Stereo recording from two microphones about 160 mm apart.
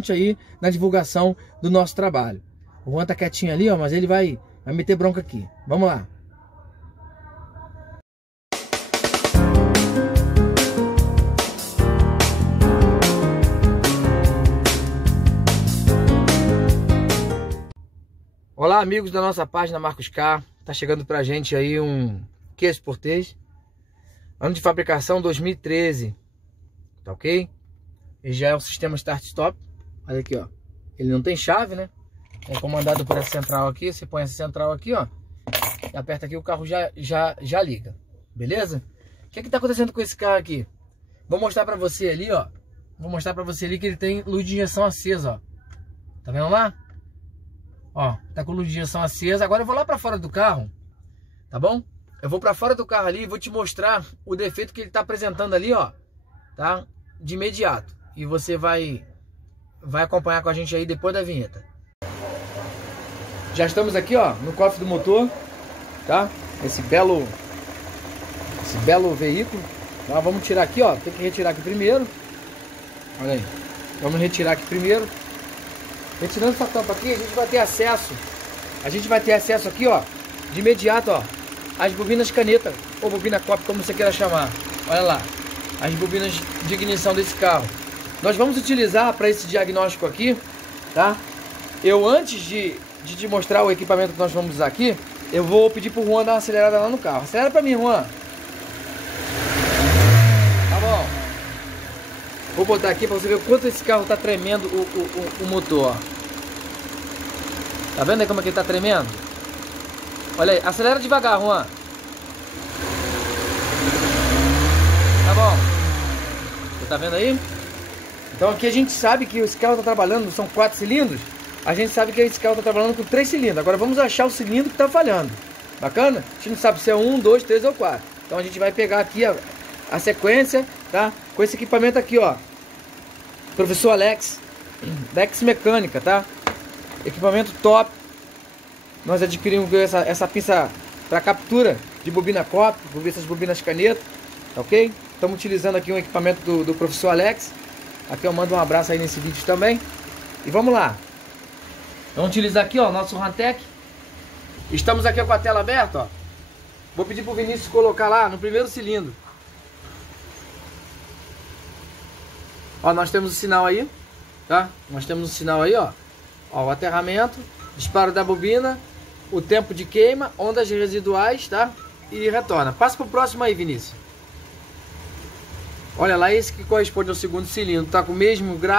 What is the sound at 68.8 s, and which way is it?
Speech, 20° left (ahead or behind).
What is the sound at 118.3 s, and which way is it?
Speech, centre (ahead or behind).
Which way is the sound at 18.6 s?
5° right (ahead or behind).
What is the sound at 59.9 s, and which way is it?
Speech, 25° right (ahead or behind).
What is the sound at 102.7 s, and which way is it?
Speech, centre (ahead or behind).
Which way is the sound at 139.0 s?
Centre (ahead or behind).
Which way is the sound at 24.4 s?
10° right (ahead or behind).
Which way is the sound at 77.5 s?
15° left (ahead or behind).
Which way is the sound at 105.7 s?
10° left (ahead or behind).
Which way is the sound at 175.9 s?
Centre (ahead or behind).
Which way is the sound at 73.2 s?
5° left (ahead or behind).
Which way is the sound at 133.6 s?
Centre (ahead or behind).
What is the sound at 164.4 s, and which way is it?
Speech, centre (ahead or behind).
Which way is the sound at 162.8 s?
20° right (ahead or behind).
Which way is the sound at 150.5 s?
Centre (ahead or behind).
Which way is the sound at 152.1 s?
Centre (ahead or behind).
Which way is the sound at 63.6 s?
Centre (ahead or behind).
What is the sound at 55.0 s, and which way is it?
Speech, 25° right (ahead or behind).